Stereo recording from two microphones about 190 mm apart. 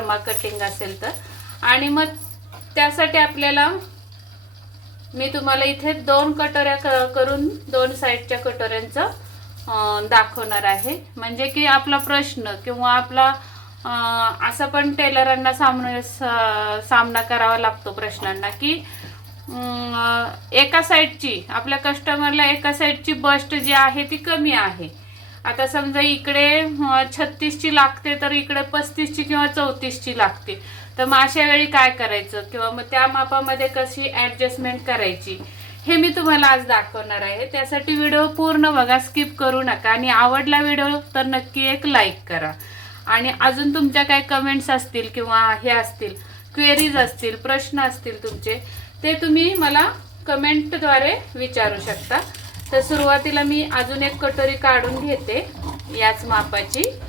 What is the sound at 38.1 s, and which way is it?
Speech, 10° left (ahead or behind).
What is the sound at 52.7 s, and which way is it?
Speech, 15° left (ahead or behind).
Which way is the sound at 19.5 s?
10° left (ahead or behind).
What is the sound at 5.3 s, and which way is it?
Speech, 15° left (ahead or behind).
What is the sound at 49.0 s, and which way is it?
A woman's voice, 15° left (ahead or behind).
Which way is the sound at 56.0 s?
15° left (ahead or behind).